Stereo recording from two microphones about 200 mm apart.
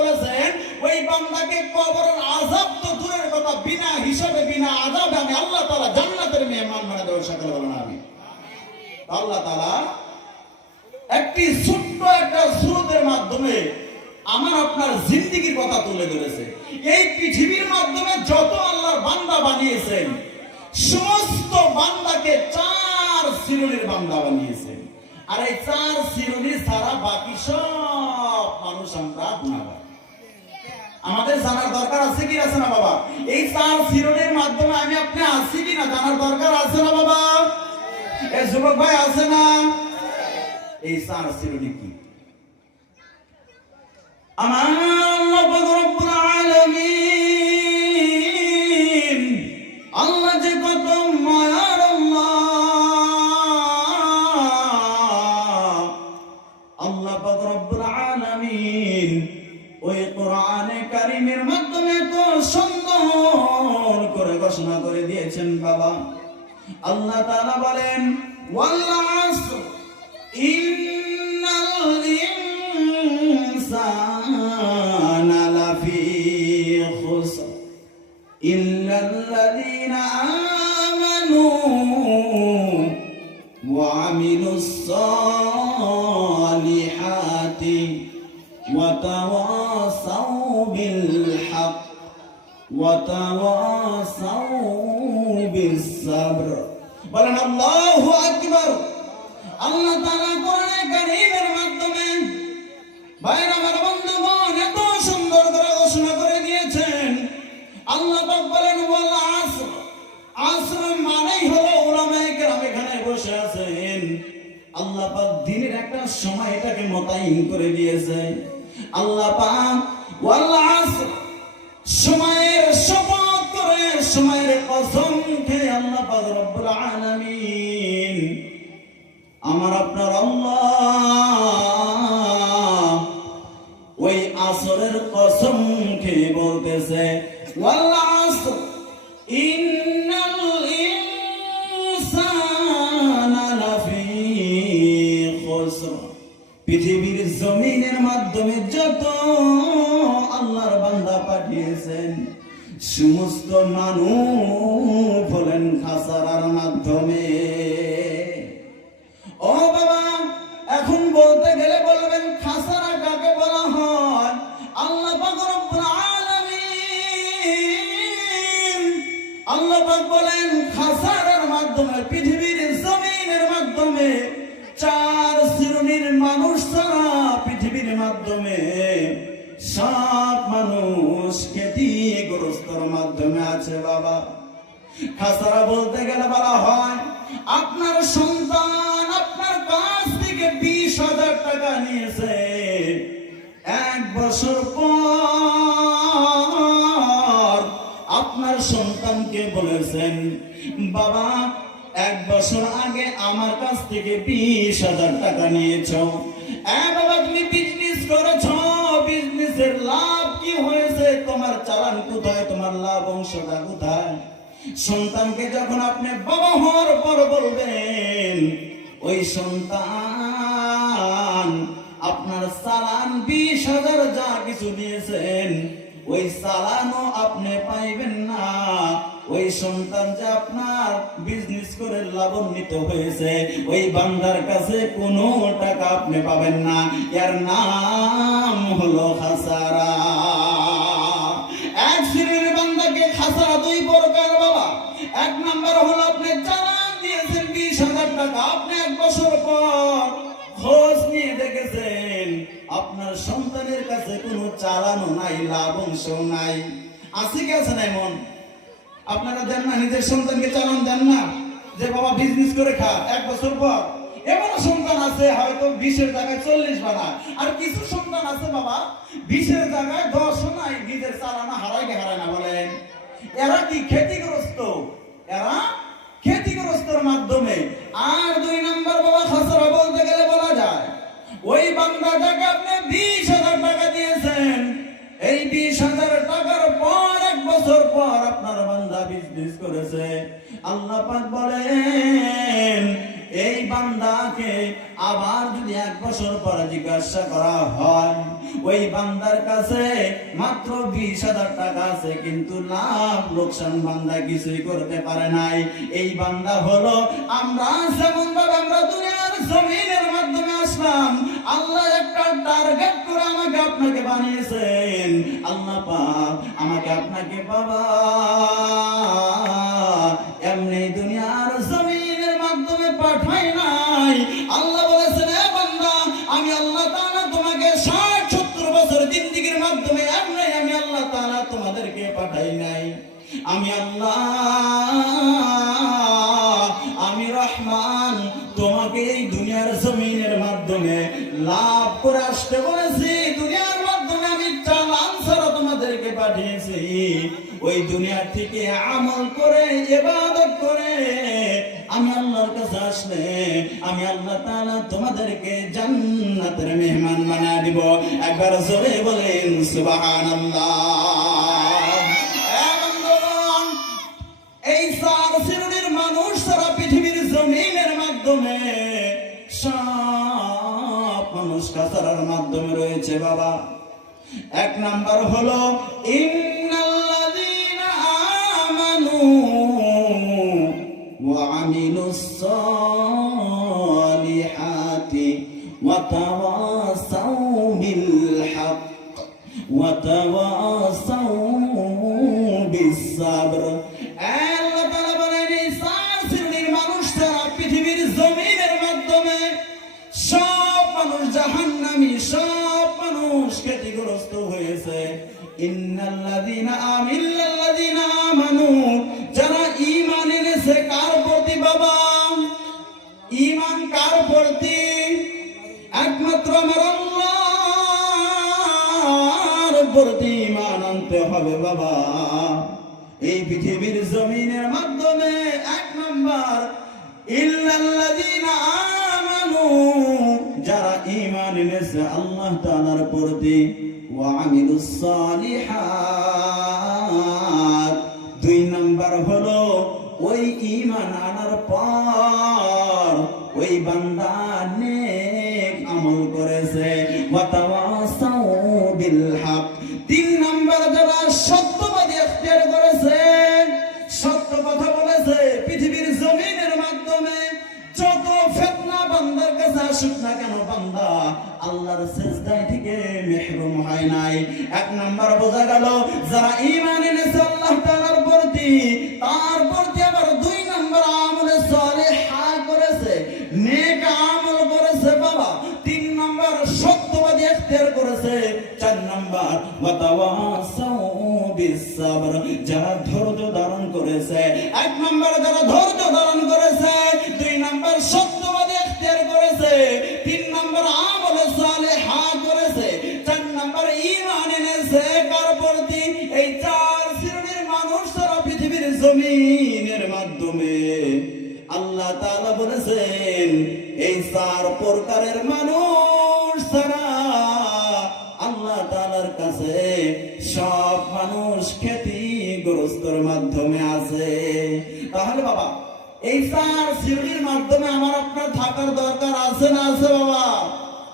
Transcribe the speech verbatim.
বলেছেন ওই বান্দাকে কবরের আযাব তো দূরের কথা, বিনা হিসাবে বিনা আযাবে আমি আল্লাহ তাআলা জান্নাতের মেহমান বানায় দেব। সকলে বলেন আমিন। আল্লাহ তাআলা একটি ছোট্ট একটা সূরাতের মাধ্যমে আমার আপনার জিন্দেগির কথা তুলে ধরেছে। এই পৃথিবীর মাধ্যমে যত আল্লাহর বান্দা বানিয়েছেন সমস্ত বান্দাকে চার শ্রেণীর বান্দা বানিয়েছেন, আর এই চার শ্রেণী ছাড়া বাকি সব মানুষ আমরা গুনাহগার। আমাদের জানার দরকার আছে কি আছে না বাবা? এই চার শ্রেণীর মাধ্যমে আমি আপনি আছি কিনা জানার দরকার আছে না বাবা? এই যুবক ভাই আছে না? এই চার শ্রেণী কি? আমার আল্লাহ রব্বুল আলামিন আল্লাহ যে কত মায়ার আল্লাহ, আল্লাহ পাক রব্বুল আলামিন ওই কোরআনে কারীমের মাধ্যমে তো সুন্দর করে ঘোষণা করে দিয়েছেন বাবা। আল্লাহ তাআলা বলেন ওয়াল আসর ইন্নাল ইনসানা লাফি খুসর ইল্লাল্লাযীনা আমানু ওয়া আমিলুস সালিহাতি ওয়া তাওয়াসাউ বিল হক ওয়া তাওয়াসাউ বিস সাবর। বলেন আল্লাহু আকবার। আল্লাহ তাআলা কোরআনে কারীমের মাধ্যমে ভাইরা আমার বন্ধুগণ এত সুন্দর করে ঘোষণা করে দিয়েছেন। আল্লাহ পাক বলেন ওয়াল আসর, আসর মানেই হলো উলামায়ে কেরাম এখানে বসে আছেন। আল্লাহ পাক দিনের একটা সময় এটাকে মোতায়েন করে দিয়েছে। আল্লাহ পাক ওয়াল আসর সময়ের শপথ করে, সময়ের কসম খেয়ে আল্লাহ পাক রব্বুল আলামিন আমার আপনার আল্লাহ ওই আসরের কসম খেয়ে বলতেছে ওয়াল আসর ইন্নাল ইনসানা লাফি খুসর। পৃথিবীর জমিনের মাধ্যমে যত আল্লাহর বান্দা পাঠিয়েছেন সমস্ত মানুষ হলেন খাসারার মাধ্যমে। ও বাবা, এখন বলতে গেলে বলবেন খাসারা কাকে বলা হয়? আল্লাহ পাক রব্বুল আলামিন আল্লাহ পাক বলেন খাসারার মাধ্যমে পৃথিবীর জমিনের মাধ্যমে চার শ্রেণীর মানুষ ছাড়া পৃথিবীর মাধ্যমে সব মানুষ ক্ষতিগ্রস্তর মাধ্যমে আছে বাবা। খাসারা বলতে গেলে বলা হয় আপনার সন্তান আপনার কাছ থেকে বিশ হাজার টাকা নিয়েছে, এক বছর পর আপনার সন্তানকে বলেছেন বাবা এক বছর আগে আমার কাছ থেকে বিশ হাজার টাকা নিয়েছ, বাবা তুমি বিজনেস করেছ, বিজনেসের লাভ কি হয়েছে, তোমার চালান কোথায়, তোমার লাভ অংশটা কোথায়? সন্তানকে যখন আপনি বাবা হওয়ার পর বলবেন ওই সন্তান আপনার চালান বিশ হাজার যা কিছু দিয়েছেন ওই চালানও আপনি পাইবেন না। ওই সন্তান যে আপনার বিজনেস করে লাভান্বিত হয়েছে ওই বান্দার কাছে কোনো টাকা আপনি পাবেন না। এর নাম হলো খাসারা। এক শ্রেণীর বান্দাকে খাসারা দুই প্রকার বাবা। এক নাম্বার হলো আপনি চালান দিয়েছেন বিশ হাজার টাকা, আপনি এক বছর পর খোঁজ নিয়ে দেখেছেন আপনার সন্তানের কাছে কোনো চালানও নাই, লাভ অংশ নাই। আছে কি আছে না? এমন আপনারা দেন না নিজের সন্তানকে চালান দেন না যে বাবা বিজনেস করে খা, এক বছর পর এমন সন্তান আছে হয়তো বিশের জায়গায় চল্লিশ বানায়, আর কিছু সন্তান আছে বাবা বিশের জায়গায় দশও নাই, নিজের চালানা হারাই গে হারায় না। বলেন এরা কি ক্ষতিগ্রস্ত, এরা ক্ষতিগ্রস্তের মাধ্যমে। আর দুই নম্বর বাবা খাসরা বলতে গেলে বলা যায় ওই বান্দাটাকে আপনি বিশ হাজার টাকা দিয়েছেন, এই বিশ হাজার টাকার পর এক বছর পর আপনার বান্দা বিজনেস করেছে। আল্লাহ পাক বলেন এই বান্দাকে আবার যদি এক বছর পর জিজ্ঞাসা করা হয় ওই বান্দার কাছে মাত্র বিশ হাজার টাকা আছে, কিন্তু লাভ লোকসান বান্দা কিছুই করতে পারে নাই। এই বান্দা হলো আমরা যেমন ভাবে আমরা দুনিয়ার জমিনের মাধ্যমে আসলাম, আল্লাহ একটা টার্গেট করে আমাকে আপনাকে বানিয়েছেন। আল্লাহ পাক আমাকে আপনাকে বাবা এমনি দুনিয়ার জমিনের মাধ্যমে পাঠাই নাই। আল্লাহ বলেছেন এ বান্দা আমি আল্লাহ তাআলা তোমাকে ষাট সত্তর বছর জিন্দেগির মাধ্যমে এমনি আমি আল্লাহ তাআলা তোমাদেরকে পাঠাই নাই। আমি আল্লাহ আমি রহমান তোমাকে এই দুনিয়ার জমিনের মাধ্যমে লাভ করে আসতে বলেছি, দুনিয়ার মাধ্যমে আমি চালান ছাড়া তোমাদেরকে পাঠিয়েছি। ওই দুনিয়া থেকে আমল করে ইবাদত করে আমি আল্লাহর কাছে আসলে আমি আল্লাহ তাআলা তোমাদেরকে জান্নাতের মেহমান বানায় দিব। একবার জোরে বলেন সুবহানাল্লাহ। এই চার শ্রেণীর মানুষ সারা পৃথিবীর জমিনের মাধ্যমে সব মানুষ কাছারার মাধ্যমে রয়েছে বাবা। এক নাম্বার হলো ইন্নাল্লাযীনা আমানু ওয়া আমিলুস সালিহাতি ওয়া তাওয়াসাউ বিল হক ওয়া তাওয়াসাউ বিস সাবর। আল্লাহ তাআলা বলেন এই চার শ্রেণীর মানুষ সারা পৃথিবীর জমিনের মাধ্যমে সব মানুষ জাহান্নামী, সব মানুষ ক্ষতিগ্রস্ত হয়েছে। ইন্নাল্লাযীনা আমিল্লাল্লাযীনা আমানু যারা ঈমান এনেছে কার প্রতি বাবা? ঈমান কার প্রতি? একমাত্র আমার আল্লাহর প্রতি ঈমান আনতে হবে বাবা। এই পৃথিবীর জমিনের মাধ্যমে এক নাম্বার ইল্লাল্লাযীনা আমানু যারা ঈমান এনেছে আল্লাহ তাআলার প্রতি, ওয়া আমিলুস সালিহাত দুই নাম্বার হলো ওই ঈমান আনার পর ওই বান্দা নেক আমল করেছে, ওয়া তাওয়াসাউ বিল হক তিন নাম্বার যারা সত্যবাদী ইখতিয়ার করেছে, সত্য কথা বলেছে। পৃথিবীর জমিনের মাধ্যমে যত ফিতনা বান্দার কাছে আসুক না কেন বান্দা আল্লাহর সিজদায় থেকে মাহরুম হয় নাই। এক নাম্বার বোঝা গেল যারা ঈমান এনেছে আল্লাহ তাআলার প্রতি, তার প্রতি আবার দুই নাম্বার আমলে সালিহা করেছে, নেক আমল করেছে বাবা। তিন নাম্বার সত্যবাদী ইখতিয়ার করেছে। চার নাম্বার ওয়া তাওয়াসাউ বিস সাবর যারা ধৈর্য ধারণ করেছে। এক নাম্বার যারা ধৈর্য ধারণ করেছে, দুই নাম্বার সত্যবাদী ইখতিয়ার করেছে, তিন নাম্বার আমলে সালিহা করেছে, চার নাম্বার ঈমান এনেছে কার প্রতি? এই চার শ্রেণীর মানুষ সারা পৃথিবীর জমিনের মাধ্যমে আল্লাহ তাআলা বলেছেন এই চার প্রকারের মানুষ সারা আল্লাহ তাআলার কাছে সব মানুষ ক্ষতিগ্রস্তর মাধ্যমে আছে। তাহলে বাবা এই চার শ্রেণীর মাধ্যমে আমার আপনার থাকার দরকার আছে না আছে বাবা?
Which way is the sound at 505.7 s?
35° left (ahead or behind).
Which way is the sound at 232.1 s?
35° left (ahead or behind).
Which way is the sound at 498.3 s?
35° left (ahead or behind).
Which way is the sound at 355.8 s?
35° left (ahead or behind).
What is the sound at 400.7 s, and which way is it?
Music, 35° left (ahead or behind).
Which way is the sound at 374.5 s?
30° left (ahead or behind).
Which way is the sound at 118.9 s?
35° left (ahead or behind).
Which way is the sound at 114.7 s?
35° left (ahead or behind).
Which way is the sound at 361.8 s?
50° left (ahead or behind).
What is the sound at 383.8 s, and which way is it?
Mantra, 35° left (ahead or behind).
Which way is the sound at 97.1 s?
35° left (ahead or behind).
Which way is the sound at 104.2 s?
35° left (ahead or behind).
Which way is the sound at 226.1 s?
35° left (ahead or behind).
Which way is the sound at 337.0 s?
35° left (ahead or behind).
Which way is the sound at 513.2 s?
35° left (ahead or behind).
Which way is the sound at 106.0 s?
35° left (ahead or behind).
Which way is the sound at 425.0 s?
30° left (ahead or behind).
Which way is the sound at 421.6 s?
30° left (ahead or behind).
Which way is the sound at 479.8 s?
35° left (ahead or behind).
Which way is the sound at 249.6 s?
35° left (ahead or behind).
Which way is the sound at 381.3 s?
35° left (ahead or behind).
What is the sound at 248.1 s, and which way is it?
Speech, 35° left (ahead or behind).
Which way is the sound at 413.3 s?
35° left (ahead or behind).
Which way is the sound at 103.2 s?
35° left (ahead or behind).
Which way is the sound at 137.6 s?
30° left (ahead or behind).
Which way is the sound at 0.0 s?
35° left (ahead or behind).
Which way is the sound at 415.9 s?
30° left (ahead or behind).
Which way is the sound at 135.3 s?
30° left (ahead or behind).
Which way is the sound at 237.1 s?
35° left (ahead or behind).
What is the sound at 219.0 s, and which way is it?
Music, 35° left (ahead or behind).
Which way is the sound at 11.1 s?
35° left (ahead or behind).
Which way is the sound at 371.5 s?
35° left (ahead or behind).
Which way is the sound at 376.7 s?
30° left (ahead or behind).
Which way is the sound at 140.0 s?
30° left (ahead or behind).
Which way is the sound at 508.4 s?
35° left (ahead or behind).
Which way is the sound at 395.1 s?
35° left (ahead or behind).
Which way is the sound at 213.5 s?
35° left (ahead or behind).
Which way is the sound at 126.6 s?
35° left (ahead or behind).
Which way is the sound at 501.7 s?
35° left (ahead or behind).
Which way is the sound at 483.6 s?
35° left (ahead or behind).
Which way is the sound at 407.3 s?
35° left (ahead or behind).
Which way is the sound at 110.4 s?
35° left (ahead or behind).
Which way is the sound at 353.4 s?
35° left (ahead or behind).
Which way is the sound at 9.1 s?
35° left (ahead or behind).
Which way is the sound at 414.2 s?
35° left (ahead or behind).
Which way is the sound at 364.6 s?
35° left (ahead or behind).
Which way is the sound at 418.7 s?
30° left (ahead or behind).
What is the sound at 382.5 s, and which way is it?
Music, 35° left (ahead or behind).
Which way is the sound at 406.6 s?
35° left (ahead or behind).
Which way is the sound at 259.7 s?
35° left (ahead or behind).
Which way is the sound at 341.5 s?
25° left (ahead or behind).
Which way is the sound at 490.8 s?
35° left (ahead or behind).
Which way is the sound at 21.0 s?
35° left (ahead or behind).